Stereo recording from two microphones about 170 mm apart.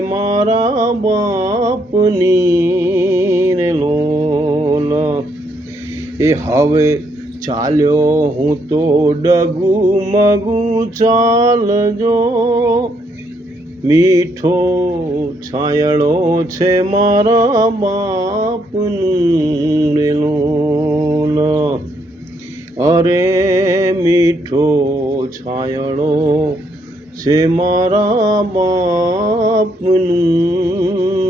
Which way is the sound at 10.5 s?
45° right (ahead or behind).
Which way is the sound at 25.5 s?
25° right (ahead or behind).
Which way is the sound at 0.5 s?
45° right (ahead or behind).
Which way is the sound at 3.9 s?
20° right (ahead or behind).